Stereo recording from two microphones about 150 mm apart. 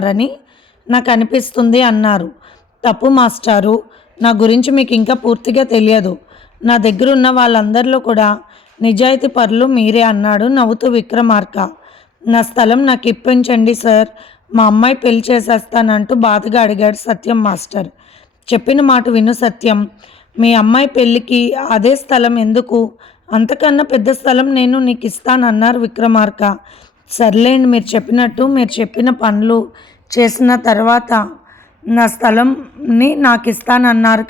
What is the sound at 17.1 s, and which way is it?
A woman's voice, 40° left (ahead or behind).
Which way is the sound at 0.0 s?
35° left (ahead or behind).